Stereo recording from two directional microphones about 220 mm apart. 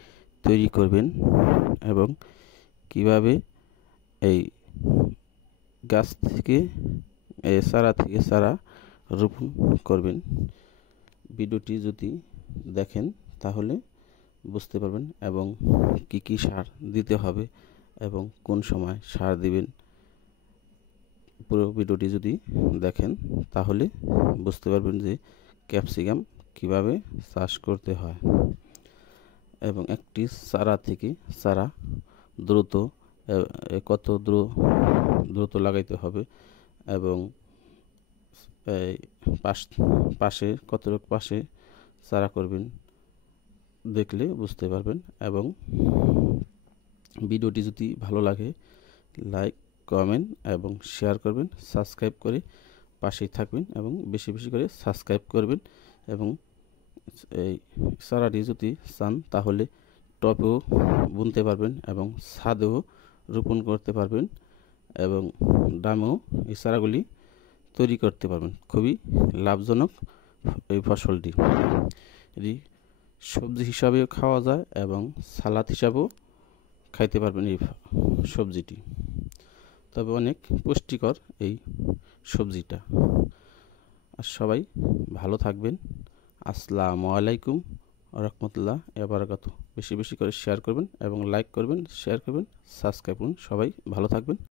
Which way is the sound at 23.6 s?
45° left (ahead or behind).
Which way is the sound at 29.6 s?
45° left (ahead or behind).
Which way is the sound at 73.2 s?
45° left (ahead or behind).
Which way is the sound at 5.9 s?
45° left (ahead or behind).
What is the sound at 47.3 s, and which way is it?
Speech, 40° left (ahead or behind).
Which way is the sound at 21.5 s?
45° left (ahead or behind).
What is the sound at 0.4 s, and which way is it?
Speech, 50° left (ahead or behind).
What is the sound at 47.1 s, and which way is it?
Speech, 35° left (ahead or behind).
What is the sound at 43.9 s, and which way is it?
Speech, 40° left (ahead or behind).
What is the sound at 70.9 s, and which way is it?
Speech, 45° left (ahead or behind).